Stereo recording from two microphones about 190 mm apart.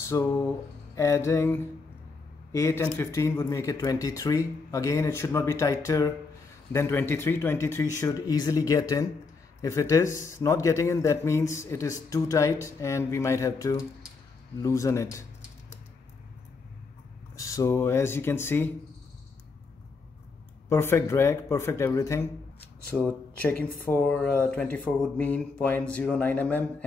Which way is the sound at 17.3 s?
15° left (ahead or behind).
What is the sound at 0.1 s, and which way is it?
A man's voice, 15° left (ahead or behind).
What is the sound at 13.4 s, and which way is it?
Speech, 20° left (ahead or behind).